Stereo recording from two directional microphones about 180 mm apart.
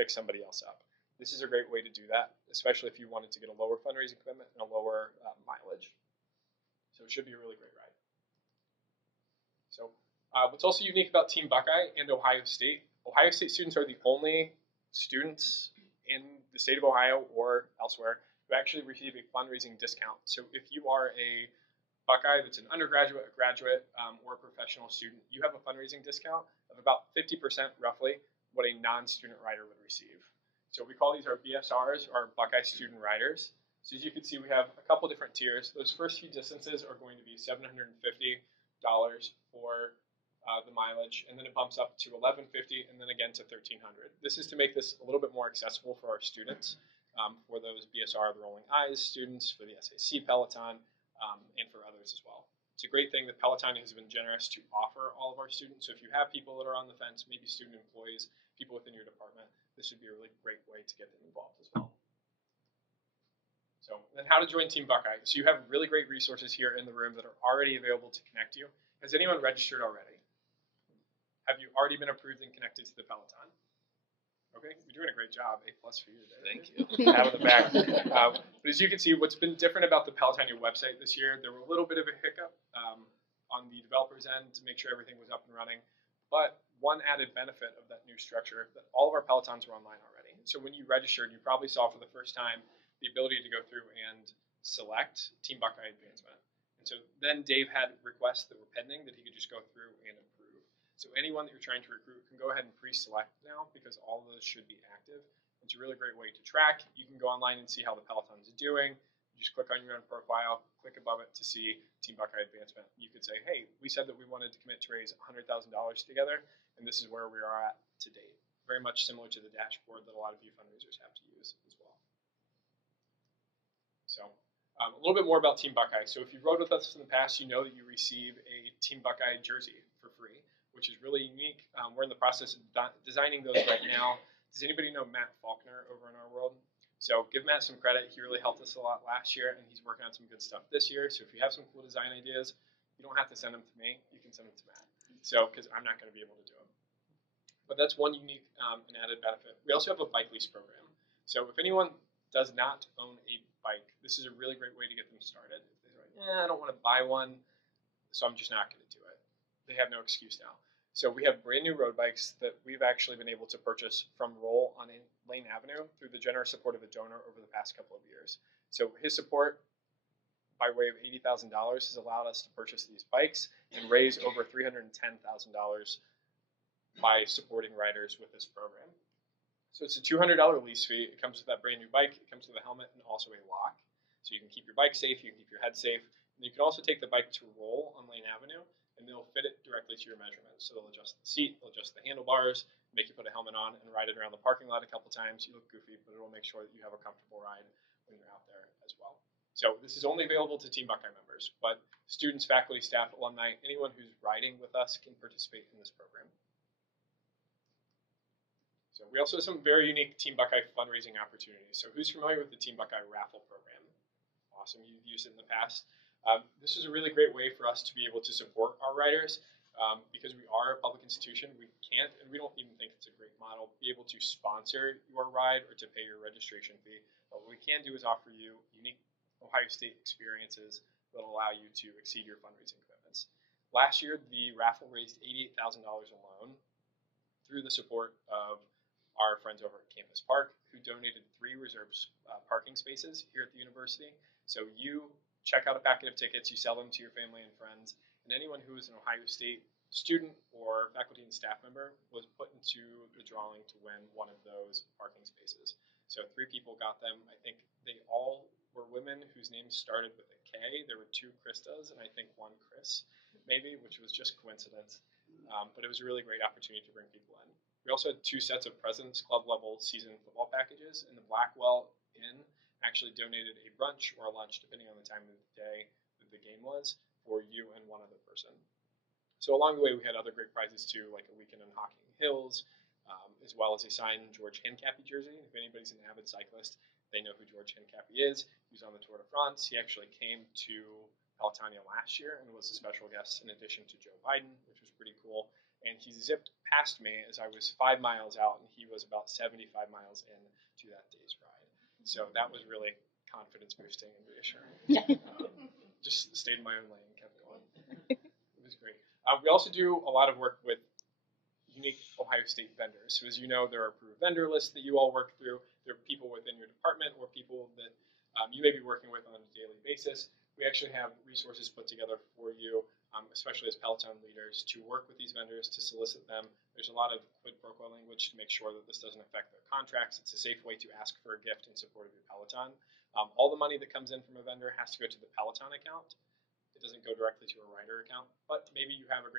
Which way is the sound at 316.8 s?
35° right (ahead or behind).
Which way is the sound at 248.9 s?
15° right (ahead or behind).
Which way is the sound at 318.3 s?
30° right (ahead or behind).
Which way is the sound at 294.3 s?
25° right (ahead or behind).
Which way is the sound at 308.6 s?
30° right (ahead or behind).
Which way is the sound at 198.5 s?
30° right (ahead or behind).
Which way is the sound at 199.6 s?
30° right (ahead or behind).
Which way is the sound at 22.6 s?
20° right (ahead or behind).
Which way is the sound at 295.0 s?
30° right (ahead or behind).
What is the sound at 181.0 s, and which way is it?
Speech, 30° right (ahead or behind).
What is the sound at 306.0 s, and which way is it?
Speech, 20° right (ahead or behind).